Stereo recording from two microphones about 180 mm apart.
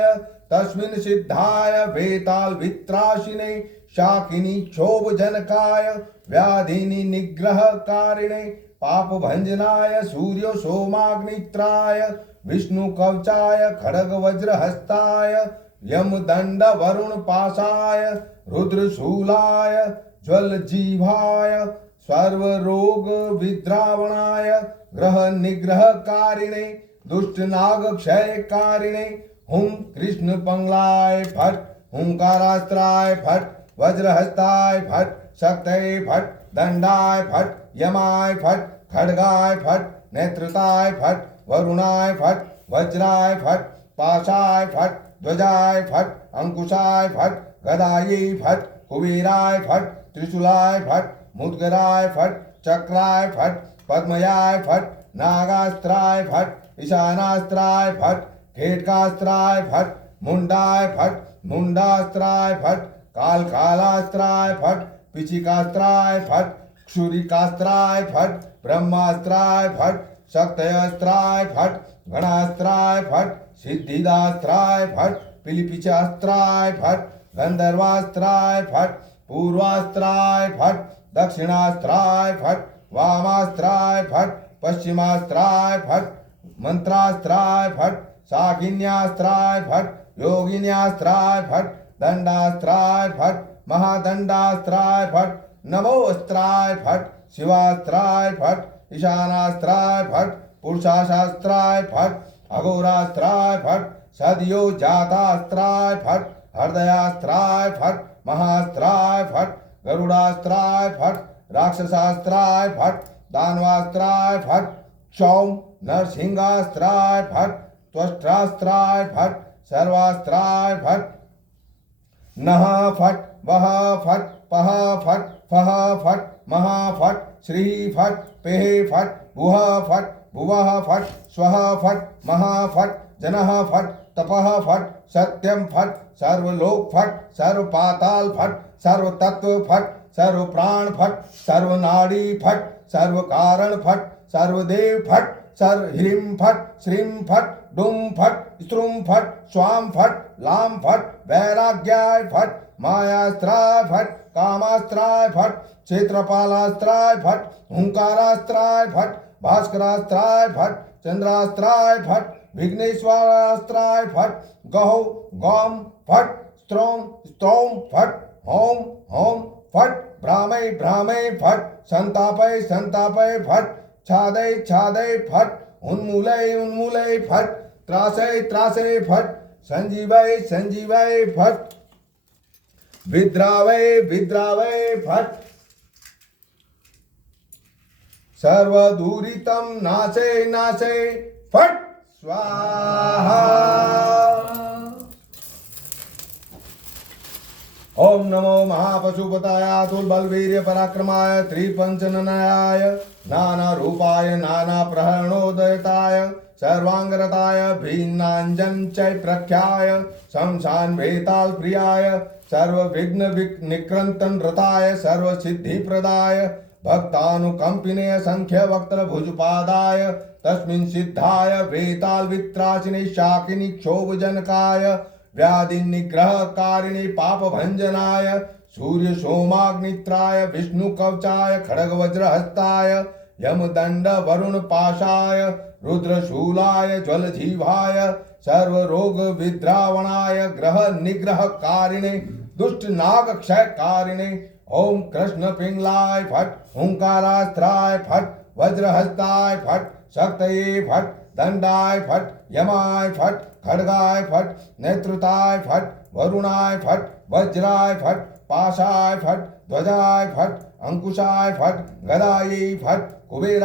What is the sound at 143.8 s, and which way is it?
Speech, 20° right (ahead or behind).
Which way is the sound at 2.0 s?
20° right (ahead or behind).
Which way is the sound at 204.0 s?
20° right (ahead or behind).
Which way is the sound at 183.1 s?
25° right (ahead or behind).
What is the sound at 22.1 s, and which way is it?
Speech, 20° right (ahead or behind).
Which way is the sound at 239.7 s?
20° right (ahead or behind).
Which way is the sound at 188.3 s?
20° right (ahead or behind).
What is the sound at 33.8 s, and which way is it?
Speech, 20° right (ahead or behind).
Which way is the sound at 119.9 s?
20° right (ahead or behind).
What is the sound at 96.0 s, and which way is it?
Speech, 20° right (ahead or behind).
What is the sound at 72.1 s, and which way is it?
Speech, 20° right (ahead or behind).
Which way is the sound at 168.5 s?
20° right (ahead or behind).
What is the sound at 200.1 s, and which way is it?
Mantra, 20° right (ahead or behind).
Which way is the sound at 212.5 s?
20° right (ahead or behind).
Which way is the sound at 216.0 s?
25° right (ahead or behind).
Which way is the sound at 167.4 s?
20° right (ahead or behind).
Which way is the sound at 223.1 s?
20° right (ahead or behind).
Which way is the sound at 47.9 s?
20° right (ahead or behind).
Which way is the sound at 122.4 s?
20° right (ahead or behind).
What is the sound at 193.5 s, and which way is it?
Music, 10° right (ahead or behind).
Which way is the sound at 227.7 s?
20° right (ahead or behind).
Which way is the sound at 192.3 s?
15° right (ahead or behind).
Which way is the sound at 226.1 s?
25° right (ahead or behind).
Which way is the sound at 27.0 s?
20° right (ahead or behind).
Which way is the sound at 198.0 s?
20° right (ahead or behind).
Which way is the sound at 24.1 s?
20° right (ahead or behind).